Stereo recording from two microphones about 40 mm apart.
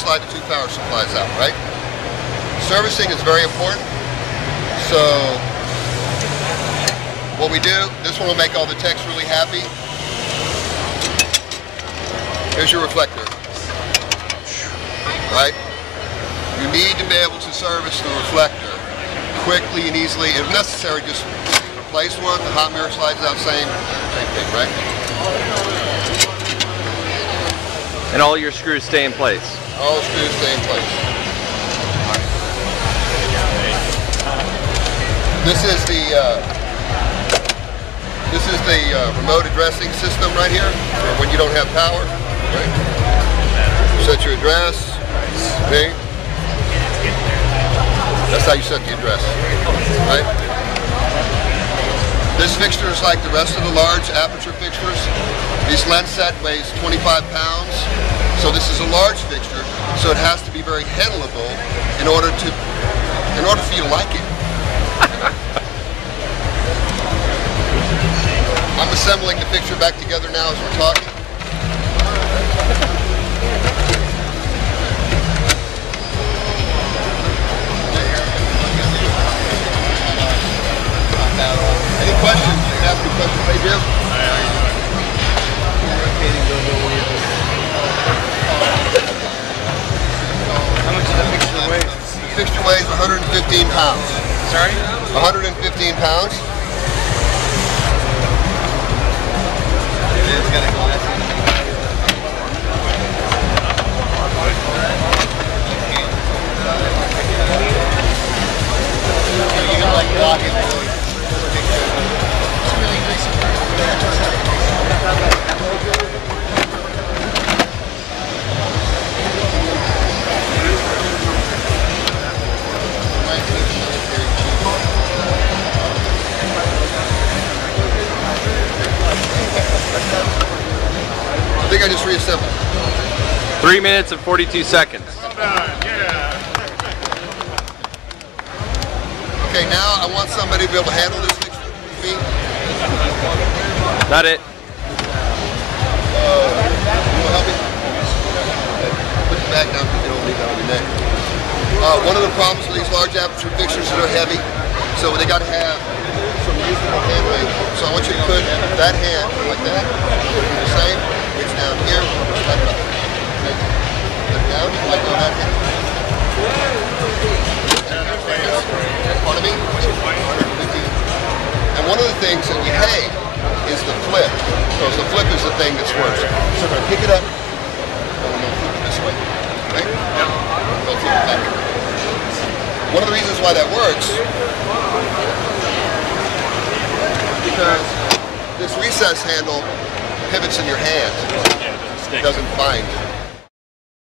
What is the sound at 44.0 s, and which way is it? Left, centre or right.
Speech, centre.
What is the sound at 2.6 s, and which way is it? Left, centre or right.
Speech, centre.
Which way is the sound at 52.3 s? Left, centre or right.
Centre.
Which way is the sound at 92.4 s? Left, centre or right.
Centre.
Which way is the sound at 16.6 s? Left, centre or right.
Centre.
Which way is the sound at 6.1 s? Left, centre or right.
Centre.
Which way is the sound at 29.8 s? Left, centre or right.
Centre.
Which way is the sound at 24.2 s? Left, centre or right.
Centre.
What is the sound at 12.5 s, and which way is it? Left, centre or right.
Speech, left.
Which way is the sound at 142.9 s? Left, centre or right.
Centre.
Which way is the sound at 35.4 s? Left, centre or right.
Centre.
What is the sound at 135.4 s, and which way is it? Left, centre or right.
Basketball bounce, left.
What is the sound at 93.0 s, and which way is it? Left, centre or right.
Speech, right.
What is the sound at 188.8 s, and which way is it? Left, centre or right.
Speech, centre.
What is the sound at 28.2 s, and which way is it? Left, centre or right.
Speech, right.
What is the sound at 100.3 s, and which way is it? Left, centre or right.
Music, right.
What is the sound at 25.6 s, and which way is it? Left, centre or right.
Vehicle, centre.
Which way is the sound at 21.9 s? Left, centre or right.
Centre.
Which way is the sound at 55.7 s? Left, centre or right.
Centre.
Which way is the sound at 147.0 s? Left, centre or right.
Centre.